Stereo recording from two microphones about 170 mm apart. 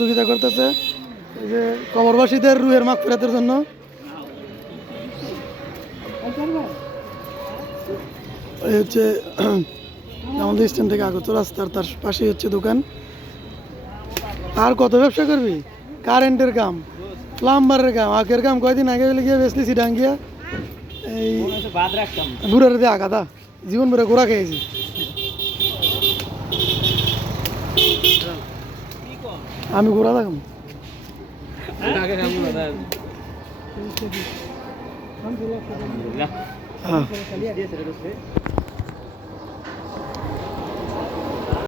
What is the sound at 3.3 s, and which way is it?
Speech, 10° right (ahead or behind).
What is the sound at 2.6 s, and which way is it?
Speech, 20° right (ahead or behind).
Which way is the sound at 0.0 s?
20° right (ahead or behind).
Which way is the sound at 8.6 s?
20° right (ahead or behind).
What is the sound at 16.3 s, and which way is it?
Speech, 20° right (ahead or behind).